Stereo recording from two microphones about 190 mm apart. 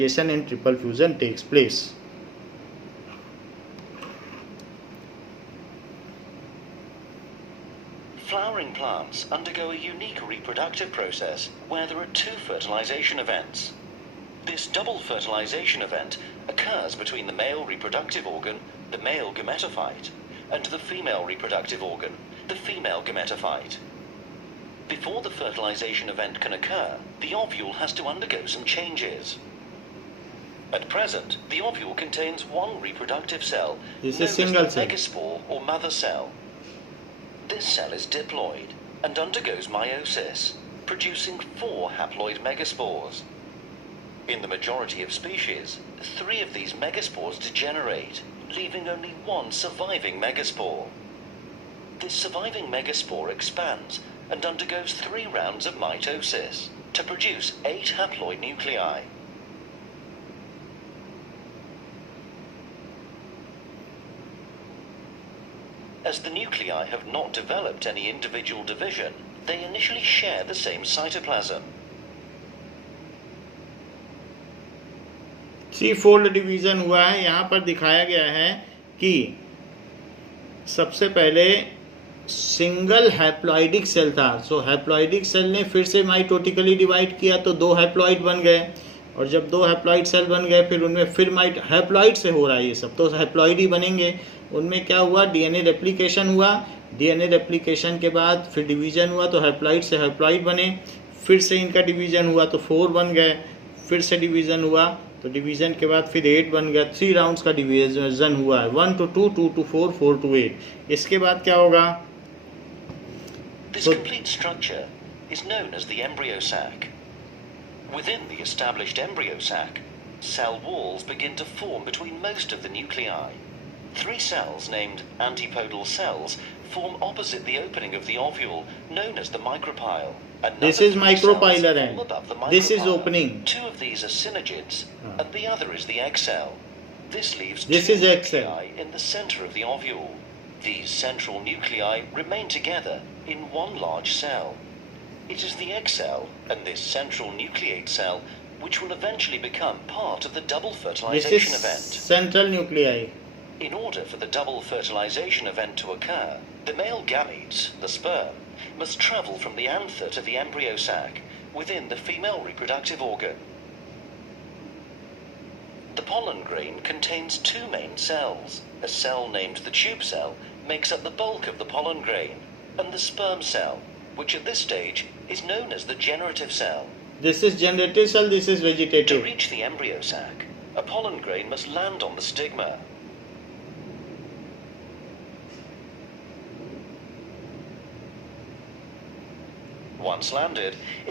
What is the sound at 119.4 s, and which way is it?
Speech, 35° right (ahead or behind).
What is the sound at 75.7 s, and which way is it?
Speech, 30° right (ahead or behind).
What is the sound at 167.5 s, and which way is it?
A man's voice, 35° right (ahead or behind).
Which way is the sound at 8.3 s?
35° right (ahead or behind).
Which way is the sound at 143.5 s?
35° right (ahead or behind).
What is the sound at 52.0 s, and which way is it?
Speech, 35° right (ahead or behind).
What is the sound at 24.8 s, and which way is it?
Speech, 35° right (ahead or behind).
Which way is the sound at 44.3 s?
35° right (ahead or behind).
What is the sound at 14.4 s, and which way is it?
Speech, 35° right (ahead or behind).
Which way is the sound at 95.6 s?
30° right (ahead or behind).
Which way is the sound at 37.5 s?
35° right (ahead or behind).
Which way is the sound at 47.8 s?
35° right (ahead or behind).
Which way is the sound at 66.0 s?
35° right (ahead or behind).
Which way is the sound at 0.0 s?
20° right (ahead or behind).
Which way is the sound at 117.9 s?
35° right (ahead or behind).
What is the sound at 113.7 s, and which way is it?
Speech, 35° right (ahead or behind).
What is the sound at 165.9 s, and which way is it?
Speech, 35° right (ahead or behind).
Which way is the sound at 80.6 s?
35° right (ahead or behind).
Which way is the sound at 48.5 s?
35° right (ahead or behind).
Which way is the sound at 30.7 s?
35° right (ahead or behind).